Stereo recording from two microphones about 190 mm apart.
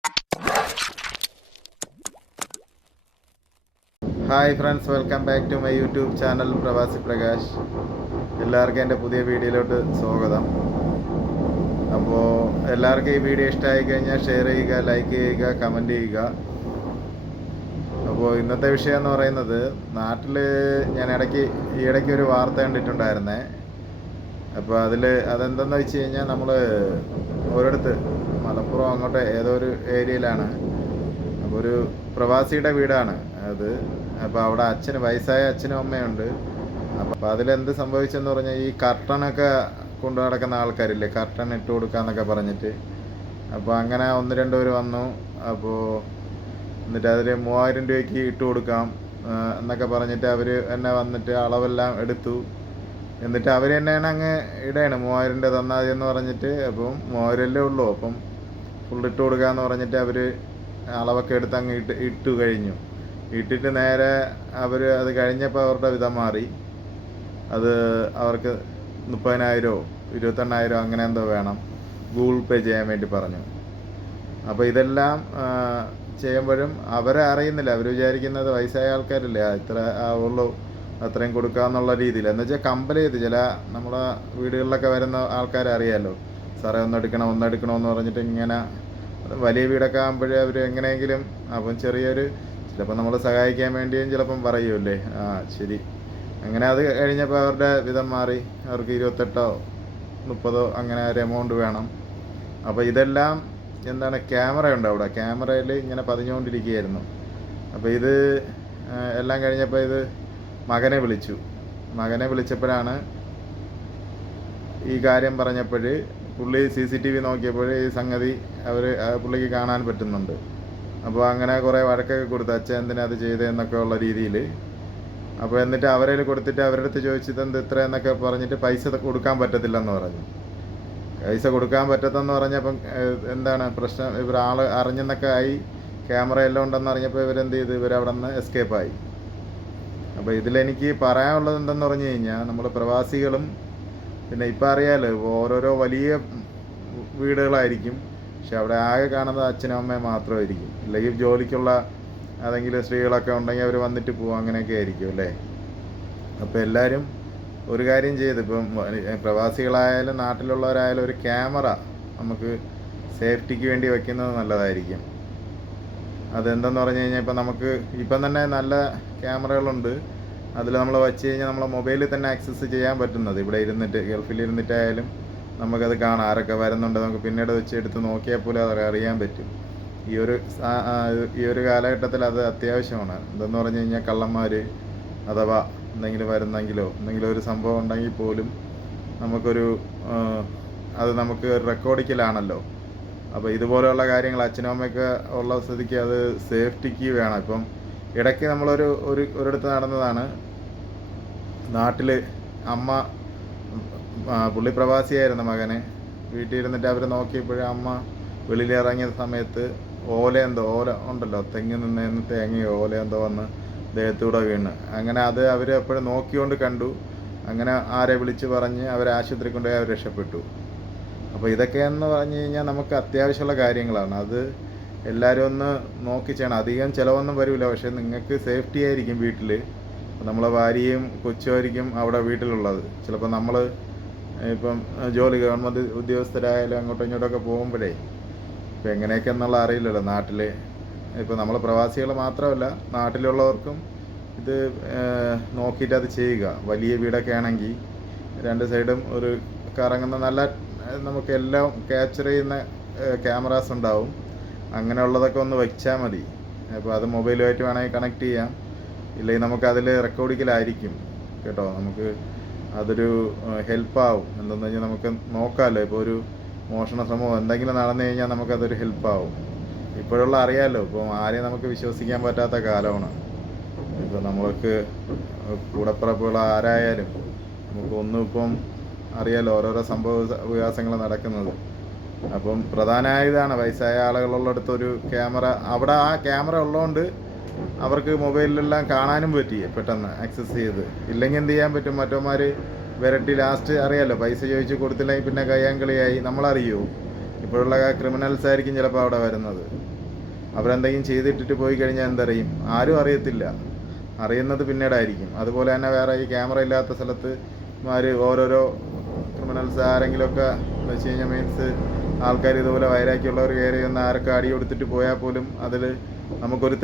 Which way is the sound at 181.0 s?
15° right (ahead or behind).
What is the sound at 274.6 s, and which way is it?
Speech, 15° right (ahead or behind).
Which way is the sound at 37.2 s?
20° right (ahead or behind).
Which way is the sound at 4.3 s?
25° right (ahead or behind).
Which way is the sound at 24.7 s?
20° right (ahead or behind).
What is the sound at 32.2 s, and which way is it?
Speech, 20° right (ahead or behind).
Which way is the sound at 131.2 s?
15° right (ahead or behind).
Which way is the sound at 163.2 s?
15° right (ahead or behind).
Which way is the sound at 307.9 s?
20° right (ahead or behind).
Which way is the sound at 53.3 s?
20° right (ahead or behind).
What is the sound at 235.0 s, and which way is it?
Speech, 20° right (ahead or behind).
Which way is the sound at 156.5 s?
20° right (ahead or behind).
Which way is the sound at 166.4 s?
20° right (ahead or behind).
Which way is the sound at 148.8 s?
15° right (ahead or behind).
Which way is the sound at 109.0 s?
15° right (ahead or behind).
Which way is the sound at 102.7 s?
20° right (ahead or behind).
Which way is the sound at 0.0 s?
Centre (ahead or behind).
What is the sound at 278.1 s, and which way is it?
Speech, 20° right (ahead or behind).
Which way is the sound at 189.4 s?
15° right (ahead or behind).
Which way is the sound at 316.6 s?
15° right (ahead or behind).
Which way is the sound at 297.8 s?
15° right (ahead or behind).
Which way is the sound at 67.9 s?
20° right (ahead or behind).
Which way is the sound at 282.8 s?
15° right (ahead or behind).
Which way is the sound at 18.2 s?
20° right (ahead or behind).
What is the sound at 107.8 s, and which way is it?
Speech, 20° right (ahead or behind).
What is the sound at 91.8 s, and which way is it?
Mantra, 15° right (ahead or behind).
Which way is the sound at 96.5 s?
20° right (ahead or behind).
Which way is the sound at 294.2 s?
20° right (ahead or behind).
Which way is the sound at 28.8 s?
15° right (ahead or behind).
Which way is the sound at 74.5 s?
20° right (ahead or behind).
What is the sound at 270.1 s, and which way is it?
Speech, 20° right (ahead or behind).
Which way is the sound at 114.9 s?
20° right (ahead or behind).